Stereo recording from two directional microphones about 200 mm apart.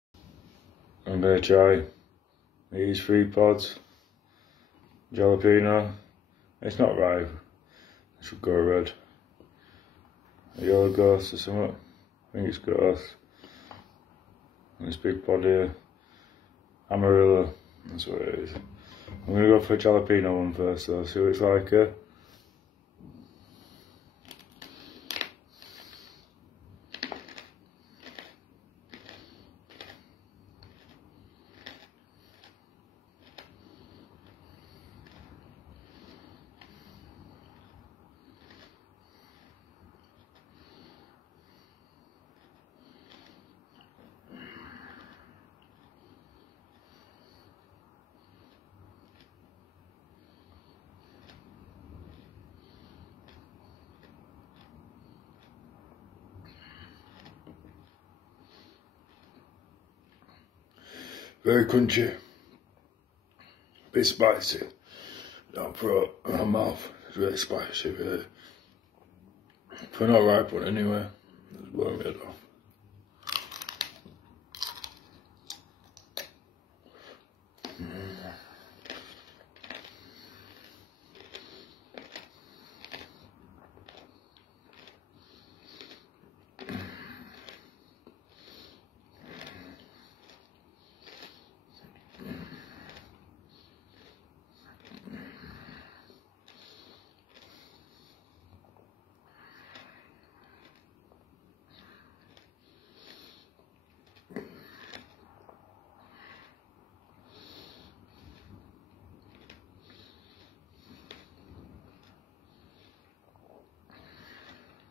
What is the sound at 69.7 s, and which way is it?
Speech, 20° right (ahead or behind).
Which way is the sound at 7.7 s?
20° right (ahead or behind).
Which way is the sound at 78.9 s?
20° right (ahead or behind).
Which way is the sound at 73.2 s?
20° right (ahead or behind).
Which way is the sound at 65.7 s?
20° right (ahead or behind).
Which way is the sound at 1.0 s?
15° right (ahead or behind).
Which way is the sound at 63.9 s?
20° right (ahead or behind).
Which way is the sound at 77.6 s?
20° right (ahead or behind).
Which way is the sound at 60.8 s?
20° right (ahead or behind).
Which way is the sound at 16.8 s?
15° right (ahead or behind).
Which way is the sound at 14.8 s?
15° right (ahead or behind).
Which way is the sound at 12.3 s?
15° right (ahead or behind).